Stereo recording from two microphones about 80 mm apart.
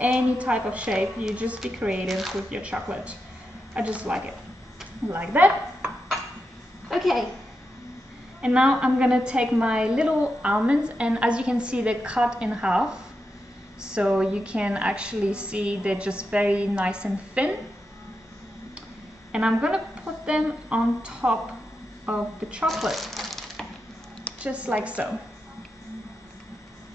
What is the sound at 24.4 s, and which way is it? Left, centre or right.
A woman's voice, centre.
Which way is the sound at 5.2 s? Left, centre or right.
Right.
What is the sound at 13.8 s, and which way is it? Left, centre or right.
A woman's voice, centre.